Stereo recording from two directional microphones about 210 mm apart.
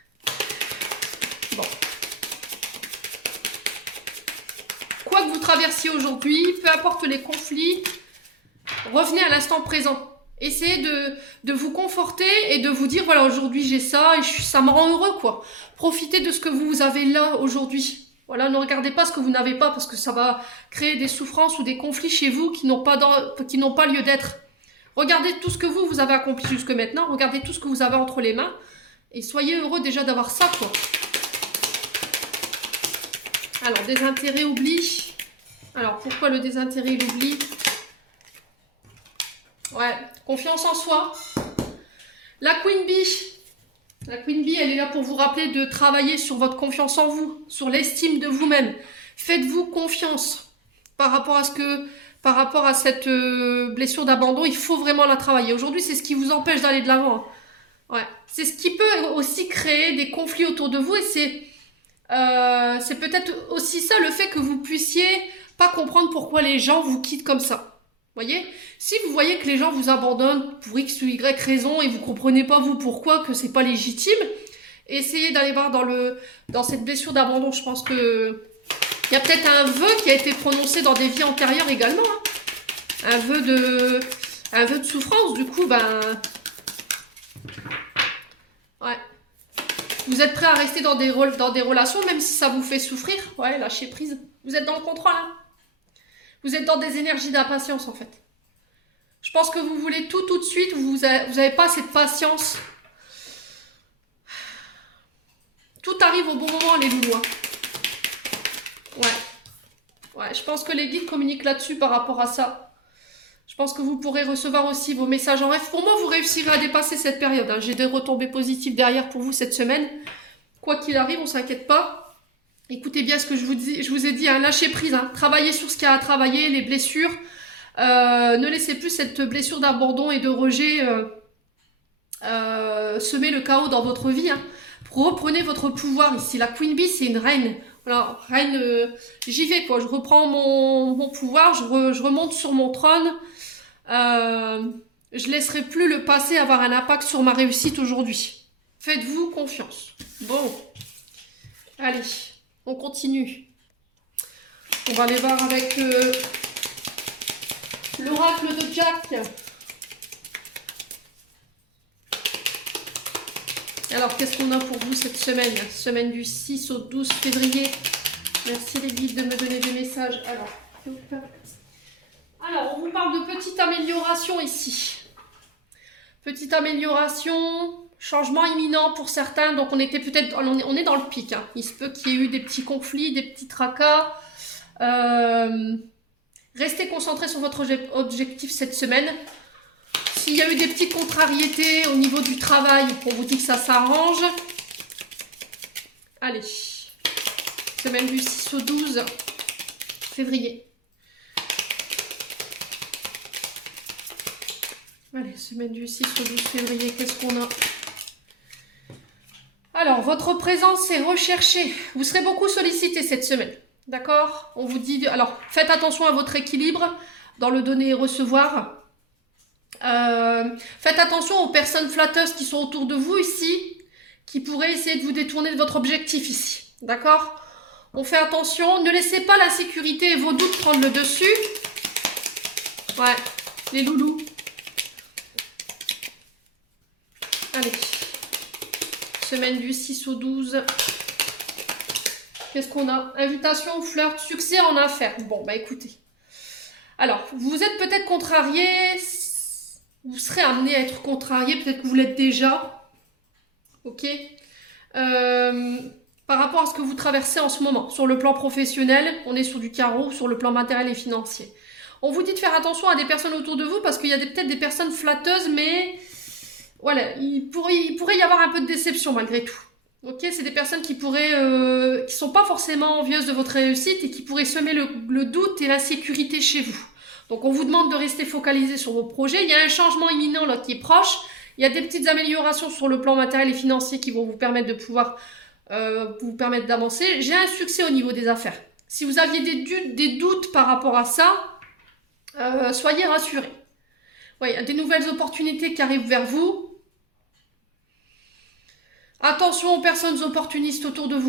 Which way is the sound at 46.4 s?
50° right (ahead or behind).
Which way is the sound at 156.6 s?
30° right (ahead or behind).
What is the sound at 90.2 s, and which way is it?
Speech, 50° right (ahead or behind).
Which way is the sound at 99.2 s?
50° right (ahead or behind).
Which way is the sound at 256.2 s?
45° right (ahead or behind).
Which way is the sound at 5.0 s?
50° right (ahead or behind).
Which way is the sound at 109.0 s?
50° right (ahead or behind).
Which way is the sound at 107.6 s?
35° right (ahead or behind).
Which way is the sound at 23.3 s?
50° right (ahead or behind).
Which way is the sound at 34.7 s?
40° right (ahead or behind).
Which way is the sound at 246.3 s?
50° right (ahead or behind).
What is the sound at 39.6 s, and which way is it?
Speech, 50° right (ahead or behind).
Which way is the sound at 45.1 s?
45° right (ahead or behind).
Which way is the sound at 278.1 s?
50° right (ahead or behind).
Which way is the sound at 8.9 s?
50° right (ahead or behind).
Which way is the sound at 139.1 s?
45° right (ahead or behind).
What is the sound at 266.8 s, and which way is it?
Speech, 50° right (ahead or behind).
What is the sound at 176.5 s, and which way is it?
A woman's voice, 50° right (ahead or behind).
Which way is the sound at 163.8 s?
50° right (ahead or behind).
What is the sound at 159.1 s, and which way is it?
Speech, 35° right (ahead or behind).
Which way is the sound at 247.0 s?
50° right (ahead or behind).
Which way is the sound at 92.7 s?
50° right (ahead or behind).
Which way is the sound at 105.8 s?
50° right (ahead or behind).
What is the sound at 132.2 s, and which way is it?
A woman's voice, 50° right (ahead or behind).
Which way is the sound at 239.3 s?
50° right (ahead or behind).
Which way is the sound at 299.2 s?
50° right (ahead or behind).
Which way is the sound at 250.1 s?
50° right (ahead or behind).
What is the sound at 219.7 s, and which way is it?
Speech, 50° right (ahead or behind).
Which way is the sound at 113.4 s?
50° right (ahead or behind).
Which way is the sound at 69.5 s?
45° right (ahead or behind).